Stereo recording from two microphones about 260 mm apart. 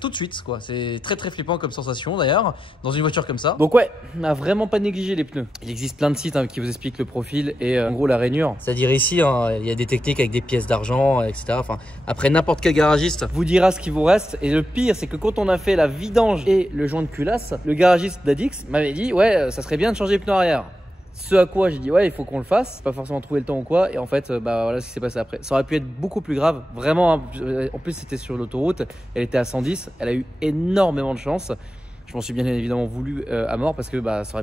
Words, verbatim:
tout de suite, quoi. C'est très très flippant comme sensation d'ailleurs, dans une voiture comme ça. Donc ouais, on n'a vraiment pas négligé les pneus. Il existe plein de sites hein, qui vous expliquent le profil et euh, en gros la rainure. C'est-à-dire ici, hein, il y a des techniques avec des pièces d'argent, et cetera. Enfin, après n'importe quel garagiste vous dira ce qui vous reste. Et le pire, c'est que quand on a fait la vidange et le joint de culasse, le garagiste d'Adix m'avait dit ouais, ça serait bien de changer les pneus arrière. Ce à quoi j'ai dit ouais, il faut qu'on le fasse, pas forcément trouver le temps ou quoi, et en fait bah voilà ce qui s'est passé après. Ça aurait pu être beaucoup plus grave, vraiment. En plus c'était sur l'autoroute, elle était à cent dix, elle a eu énormément de chance. Je m'en suis bien évidemment voulu euh, à mort parce que bah ça aurait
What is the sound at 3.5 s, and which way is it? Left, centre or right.
Speech, centre.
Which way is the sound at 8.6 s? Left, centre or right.
Centre.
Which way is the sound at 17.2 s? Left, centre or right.
Centre.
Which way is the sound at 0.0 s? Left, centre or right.
Centre.